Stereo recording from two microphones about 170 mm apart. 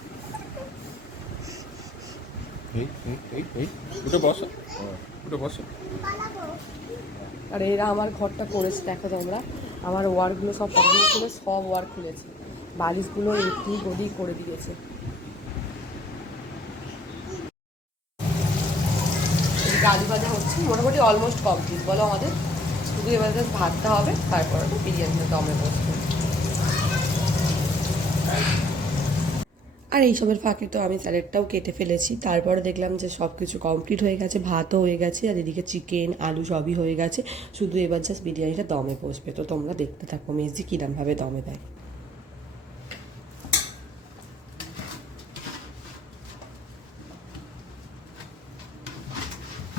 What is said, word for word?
এই এই এই উঠে বসো, উঠে বসো। আর এরা আমার ঘরটা করেছে, দেখো তোমরা আমার ওয়ার্কগুলো সব কমপ্লিট করে সব ওয়ার্ক খুলেছে, বালিশগুলো এদিক ওদিক করে দিয়েছে। আলু ভাজা হচ্ছে, মোটামুটি অলমোস্ট কমপ্লিট বলো আমাদের, শুধু এবার জাস্ট ভাতটা হবে, তারপর বিরিয়ানিটা দমে বসবো। আর এইসবের ফাঁকে তো আমি স্যালাডটাও কেটে ফেলেছি, তারপরে দেখলাম যে সব কিছু কমপ্লিট হয়ে গেছে, ভাতও হয়ে গেছে, আর এদিকে চিকেন আলু সবই হয়ে গেছে, শুধু এবার জাস্ট বিরিয়ানিটা দমে বসবে। তো তোমরা দেখতে থাকো মেজি কীরকমভাবে দমে দেয়।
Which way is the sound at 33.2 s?
45° right (ahead or behind).